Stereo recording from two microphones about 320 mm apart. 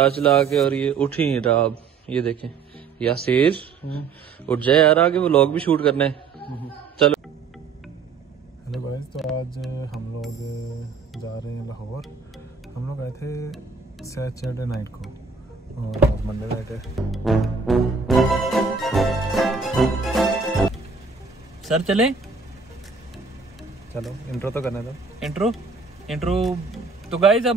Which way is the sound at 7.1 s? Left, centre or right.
Centre.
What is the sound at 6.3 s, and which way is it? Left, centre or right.
Music, centre.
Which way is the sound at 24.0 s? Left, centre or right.
Centre.